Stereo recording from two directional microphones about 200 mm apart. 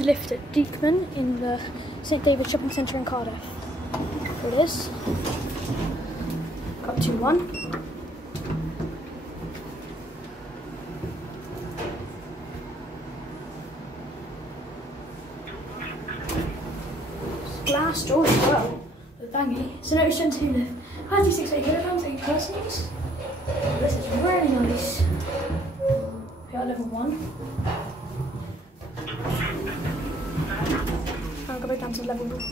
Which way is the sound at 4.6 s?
25° left (ahead or behind).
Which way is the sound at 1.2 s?
20° left (ahead or behind).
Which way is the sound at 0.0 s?
Centre (ahead or behind).